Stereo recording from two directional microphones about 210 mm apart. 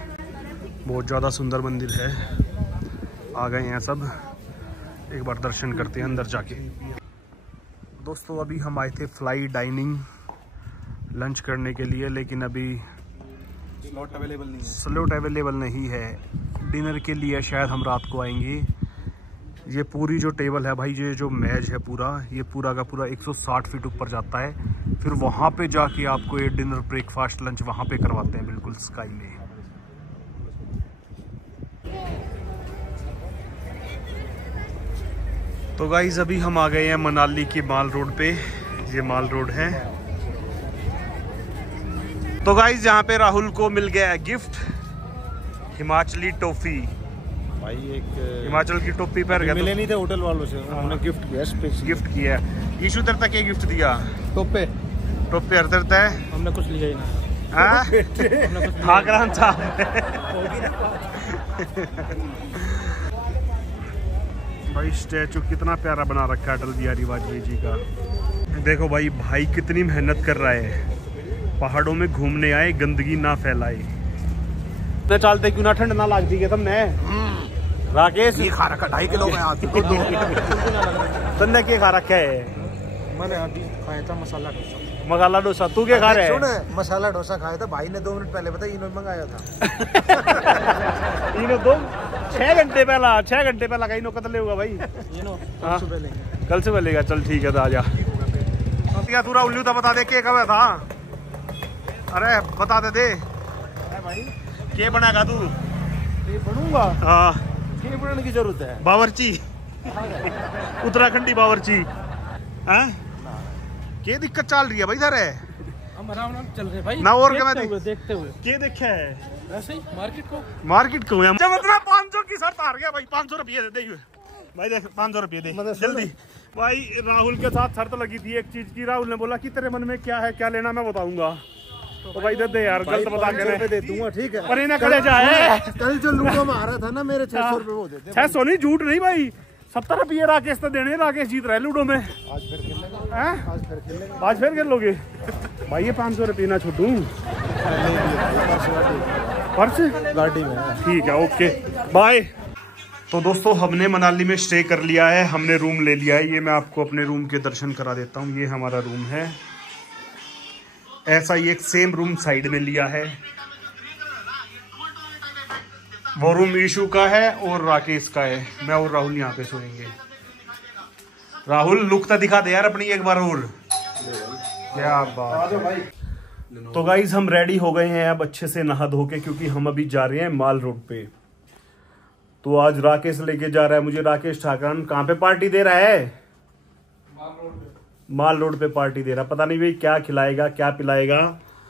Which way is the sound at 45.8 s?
Centre (ahead or behind).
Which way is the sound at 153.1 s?
10° left (ahead or behind).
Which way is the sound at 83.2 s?
15° right (ahead or behind).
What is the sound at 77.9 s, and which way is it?
Speech, 10° left (ahead or behind).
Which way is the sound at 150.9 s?
5° left (ahead or behind).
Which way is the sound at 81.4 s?
15° left (ahead or behind).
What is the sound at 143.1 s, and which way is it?
Speech, 5° left (ahead or behind).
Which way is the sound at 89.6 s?
10° left (ahead or behind).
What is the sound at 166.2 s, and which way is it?
Speech, 5° left (ahead or behind).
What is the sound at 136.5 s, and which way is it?
Speech, 20° left (ahead or behind).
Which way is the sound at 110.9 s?
25° left (ahead or behind).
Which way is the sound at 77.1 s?
20° right (ahead or behind).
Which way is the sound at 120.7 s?
15° left (ahead or behind).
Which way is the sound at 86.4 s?
15° right (ahead or behind).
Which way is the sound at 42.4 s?
5° left (ahead or behind).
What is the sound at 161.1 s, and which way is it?
A man's voice, 15° left (ahead or behind).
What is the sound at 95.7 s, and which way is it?
Speech, 5° left (ahead or behind).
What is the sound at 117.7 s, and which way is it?
Speech, centre (ahead or behind).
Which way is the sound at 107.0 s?
30° left (ahead or behind).